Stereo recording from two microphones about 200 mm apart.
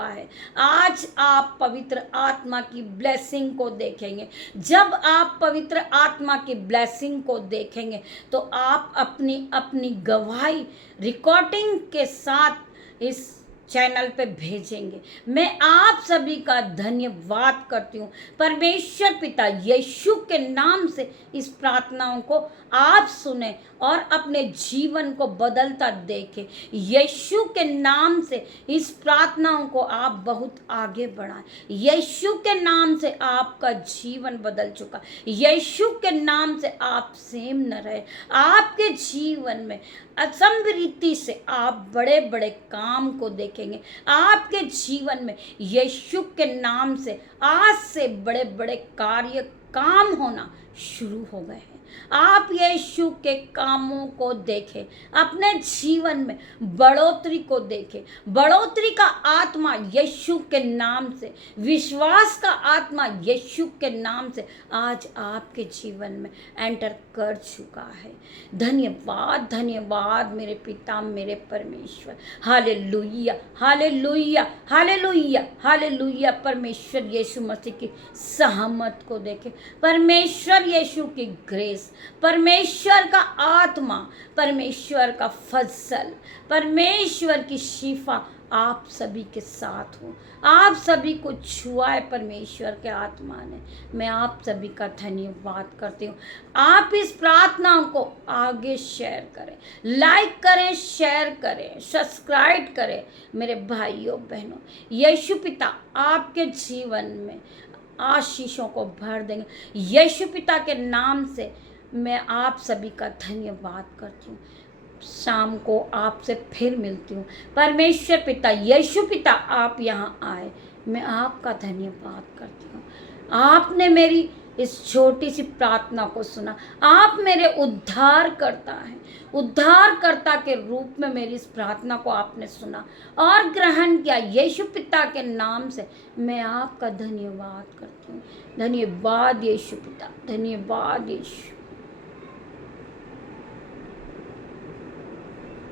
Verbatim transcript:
है। आज आप पवित्र आत्मा की ब्लेसिंग को देखेंगे। जब आप पवित्र आत्मा की ब्लेसिंग को देखेंगे तो आप अपनी अपनी गवाही रिकॉर्डिंग के साथ इस चैनल पे भेजेंगे। मैं आप सभी का धन्यवाद करती हूँ। परमेश्वर पिता यीशु के नाम से इस प्रार्थनाओं को आप सुने और अपने जीवन को बदलता देखें। यीशु के नाम से इस प्रार्थनाओं को आप बहुत आगे बढ़ाएं। यीशु के नाम से आपका जीवन बदल चुका। यीशु के नाम से आप सेम न रहे। आपके जीवन में असमृद्धि से आप बड़े बड़े काम को देखेंगे। आपके जीवन में यीशु के नाम से आज से बड़े बड़े कार्य काम होना शुरू हो गए हैं। आप यीशु के कामों को देखें, अपने जीवन में बढ़ोतरी को देखें। बढ़ोतरी का आत्मा यीशु के नाम से, विश्वास का आत्मा यीशु के नाम से आज आपके जीवन में एंटर कर चुका है। धन्यवाद, धन्यवाद मेरे पिता, मेरे परमेश्वर। Hallelujah, hallelujah, hallelujah, hallelujah. परमेश्वर यीशु मसीह की सहमत को देखें। परमेश्वर यीशु की ग्रेस, परमेश्वर का आत्मा, परमेश्वर का फजल, परमेश्वर की शिफा आप सभी के साथ हो। आप सभी को छुआ है परमेश्वर के आत्मा ने। मैं आप सभी का धन्यवाद करती हूँ। आप इस प्रार्थनाओं को आगे शेयर करें, लाइक करें, शेयर करें, सब्सक्राइब करें मेरे भाइयों बहनों। यीशु पिता आपके जीवन में आशीषों को भर देंगे। यीशु पिता के नाम से मैं आप सभी का धन्यवाद करती हूँ। शाम को आपसे फिर मिलती हूँ। परमेश्वर पिता यीशु पिता आप यहाँ आए, मैं आपका धन्यवाद करती हूँ। आपने मेरी इस छोटी सी प्रार्थना को सुना। आप मेरे उद्धार करता है, उद्धारकर्ता के रूप में मेरी इस प्रार्थना को आपने सुना और ग्रहण किया। यीशु पिता के नाम से मैं आपका धन्यवाद करती हूँ। धन्यवाद यीशु पिता, धन्यवाद यीशु।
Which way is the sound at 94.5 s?
5° right (ahead or behind).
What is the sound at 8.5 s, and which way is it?
A woman's voice, 60° right (ahead or behind).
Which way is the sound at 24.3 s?
5° right (ahead or behind).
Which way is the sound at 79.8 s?
5° right (ahead or behind).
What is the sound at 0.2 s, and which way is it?
A woman's voice, 5° right (ahead or behind).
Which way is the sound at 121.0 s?
60° right (ahead or behind).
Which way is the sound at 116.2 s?
5° right (ahead or behind).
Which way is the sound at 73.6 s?
5° right (ahead or behind).